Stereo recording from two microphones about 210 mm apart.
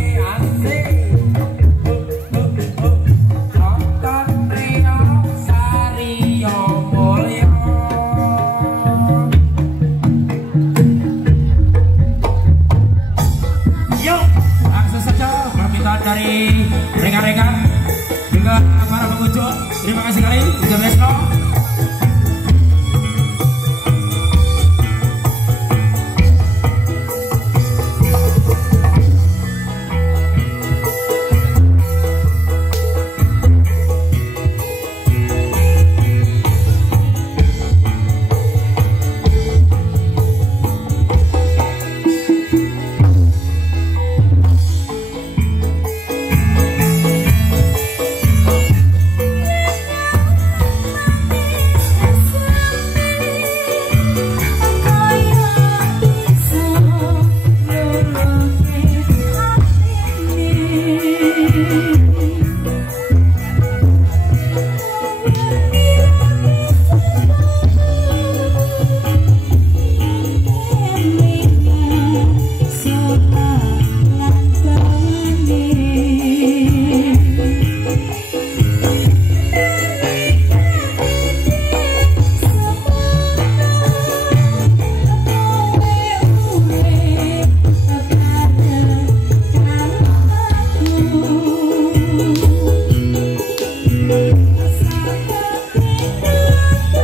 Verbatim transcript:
Dari rekan-rekan juga para pengunjung, terima kasih sekali Ujar Lesno.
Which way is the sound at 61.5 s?
Centre (ahead or behind).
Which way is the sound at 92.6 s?
20° left (ahead or behind).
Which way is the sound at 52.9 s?
55° right (ahead or behind).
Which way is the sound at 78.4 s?
45° left (ahead or behind).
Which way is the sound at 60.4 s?
15° right (ahead or behind).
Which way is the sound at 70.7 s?
30° left (ahead or behind).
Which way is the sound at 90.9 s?
45° left (ahead or behind).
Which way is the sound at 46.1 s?
45° right (ahead or behind).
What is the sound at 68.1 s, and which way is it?
Music, 20° left (ahead or behind).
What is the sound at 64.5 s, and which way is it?
Music, 15° left (ahead or behind).